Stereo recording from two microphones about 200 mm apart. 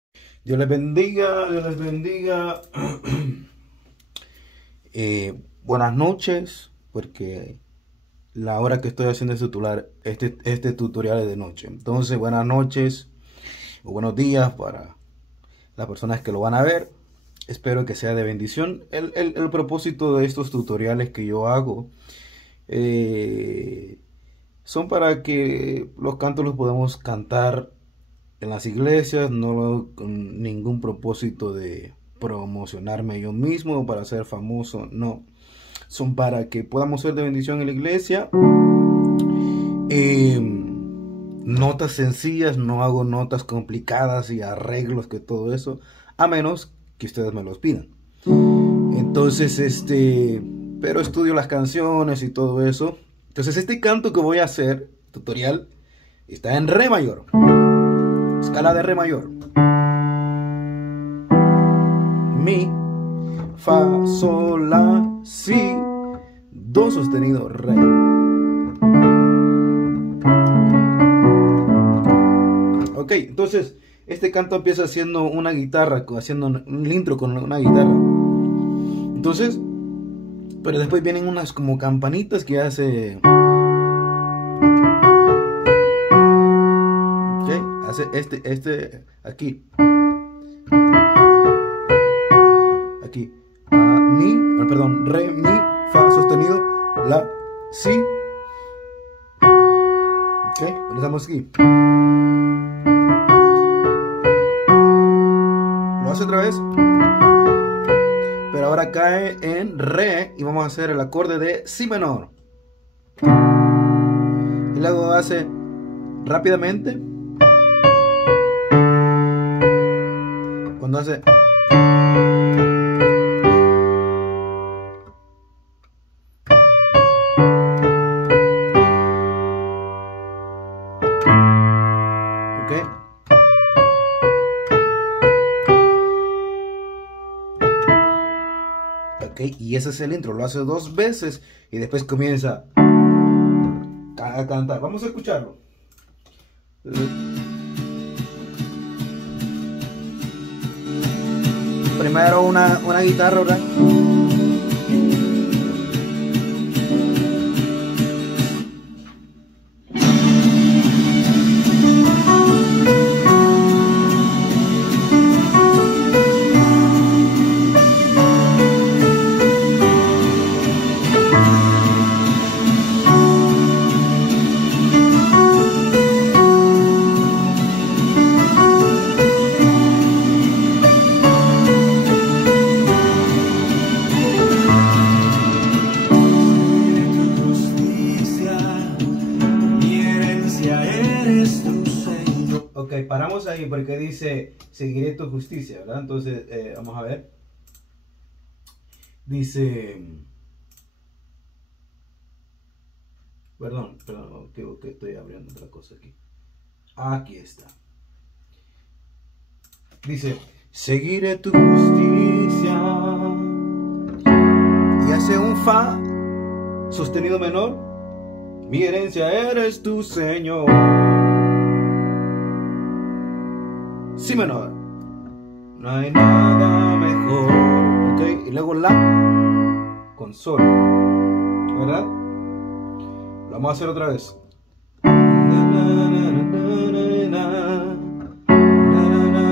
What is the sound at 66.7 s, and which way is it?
Speech, 25° right (ahead or behind).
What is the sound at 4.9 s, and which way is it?
Speech, 25° right (ahead or behind).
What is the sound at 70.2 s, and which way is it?
Keyboard, 45° right (ahead or behind).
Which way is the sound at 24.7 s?
25° right (ahead or behind).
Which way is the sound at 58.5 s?
25° right (ahead or behind).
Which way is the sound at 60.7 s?
50° right (ahead or behind).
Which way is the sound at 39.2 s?
25° right (ahead or behind).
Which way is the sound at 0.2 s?
30° right (ahead or behind).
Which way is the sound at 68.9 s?
45° right (ahead or behind).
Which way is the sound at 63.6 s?
25° right (ahead or behind).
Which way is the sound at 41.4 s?
20° right (ahead or behind).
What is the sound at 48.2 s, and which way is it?
Speech, 25° right (ahead or behind).